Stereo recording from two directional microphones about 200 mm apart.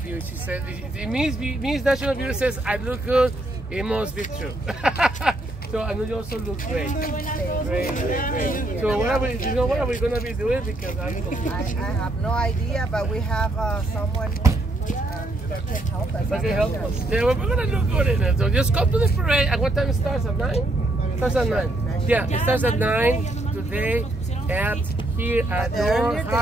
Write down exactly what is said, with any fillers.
She said, it means, it means National Bureau says I look good, it must be true. So I know you also look great. Great, great, great. So what are we, you know, what are we going to be doing? Because I'm I, I have no idea, but we have uh, someone uh, that can help us. That can help us. Yeah, we're going to look good in it. So just come to the parade. And what time it starts? At nine? It starts at nine. Yeah, it starts at nine today at here at North.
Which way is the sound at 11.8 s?
5° left (ahead or behind).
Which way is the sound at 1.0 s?
5° right (ahead or behind).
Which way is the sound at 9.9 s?
45° left (ahead or behind).